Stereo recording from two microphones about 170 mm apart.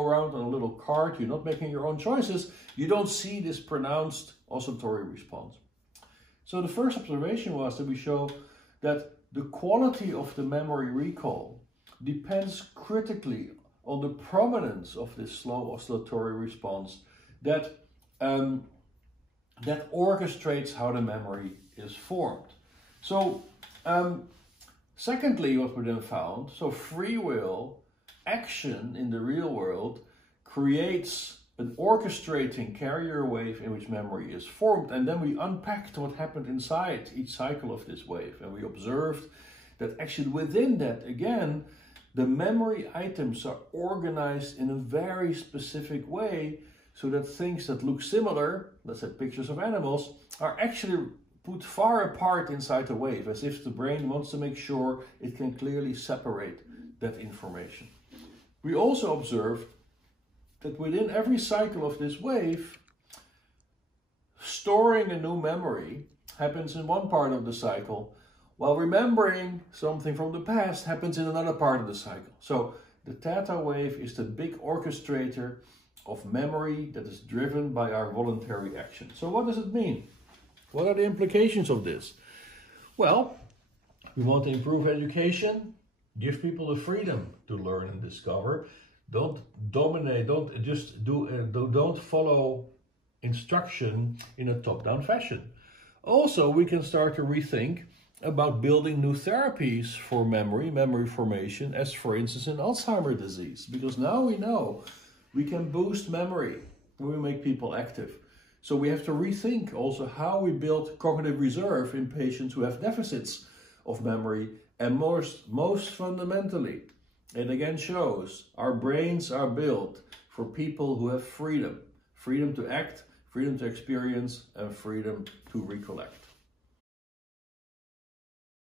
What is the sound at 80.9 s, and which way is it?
Speech, 40° right (ahead or behind).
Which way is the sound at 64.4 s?
10° right (ahead or behind).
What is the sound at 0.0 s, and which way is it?
Speech, 10° right (ahead or behind).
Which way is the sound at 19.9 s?
15° right (ahead or behind).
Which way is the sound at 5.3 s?
15° right (ahead or behind).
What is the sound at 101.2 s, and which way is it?
Speech, 40° right (ahead or behind).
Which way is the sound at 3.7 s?
20° right (ahead or behind).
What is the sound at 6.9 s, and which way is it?
Speech, 10° right (ahead or behind).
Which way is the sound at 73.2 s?
20° right (ahead or behind).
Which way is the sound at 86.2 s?
50° right (ahead or behind).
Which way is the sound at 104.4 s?
20° right (ahead or behind).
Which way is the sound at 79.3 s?
10° right (ahead or behind).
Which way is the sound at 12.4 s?
15° right (ahead or behind).